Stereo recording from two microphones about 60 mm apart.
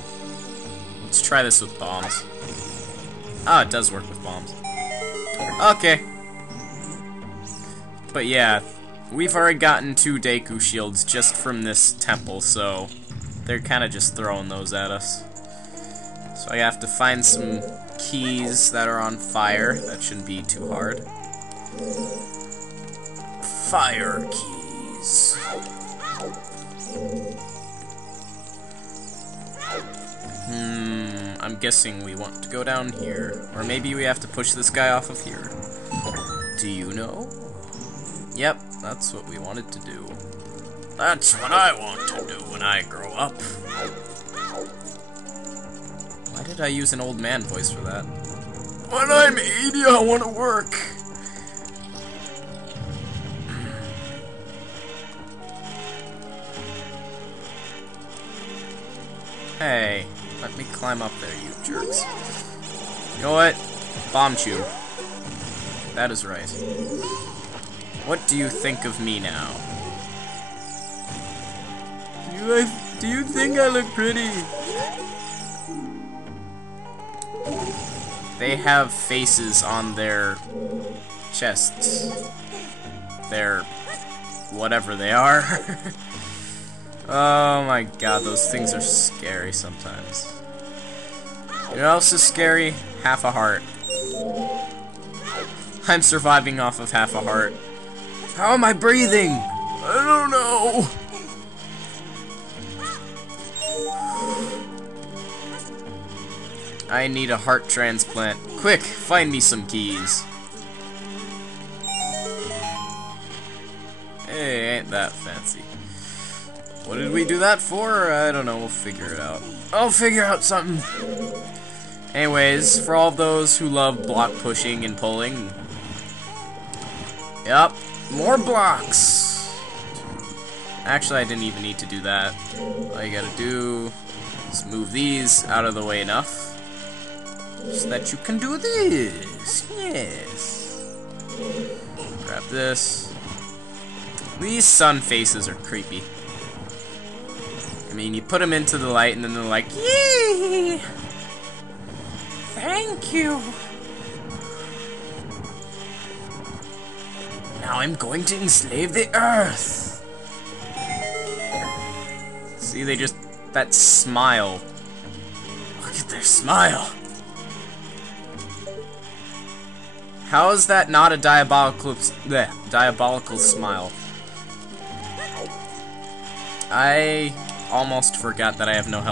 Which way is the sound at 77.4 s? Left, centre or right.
Left.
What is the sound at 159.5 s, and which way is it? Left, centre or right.
Speech, centre.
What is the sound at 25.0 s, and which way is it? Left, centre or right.
Music, centre.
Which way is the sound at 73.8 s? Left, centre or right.
Centre.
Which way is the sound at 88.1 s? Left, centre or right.
Right.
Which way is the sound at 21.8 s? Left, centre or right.
Right.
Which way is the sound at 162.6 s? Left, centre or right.
Centre.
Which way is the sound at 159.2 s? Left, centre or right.
Centre.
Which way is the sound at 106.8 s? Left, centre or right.
Centre.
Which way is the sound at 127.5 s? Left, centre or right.
Centre.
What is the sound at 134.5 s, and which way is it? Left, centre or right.
Speech, centre.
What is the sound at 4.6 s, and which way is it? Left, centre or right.
Music, left.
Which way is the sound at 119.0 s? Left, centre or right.
Right.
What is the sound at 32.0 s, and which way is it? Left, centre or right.
Speech, centre.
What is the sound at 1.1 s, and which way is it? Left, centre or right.
Speech, centre.